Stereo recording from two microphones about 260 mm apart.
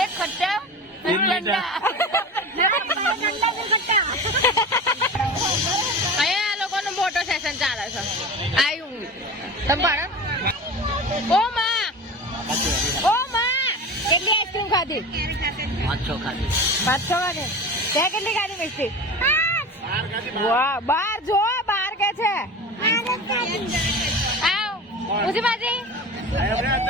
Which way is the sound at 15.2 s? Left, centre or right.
Right.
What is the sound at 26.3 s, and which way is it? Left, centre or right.
Speech, right.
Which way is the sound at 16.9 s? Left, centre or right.
Centre.